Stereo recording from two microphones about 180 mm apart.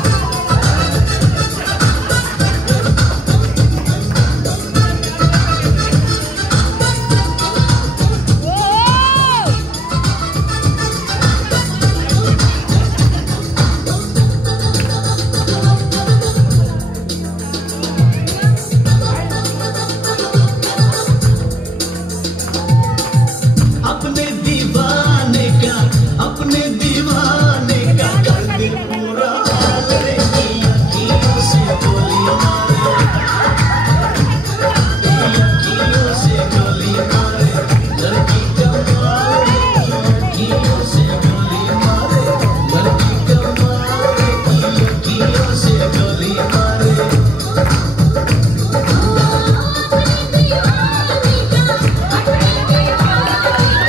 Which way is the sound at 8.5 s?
45° left (ahead or behind).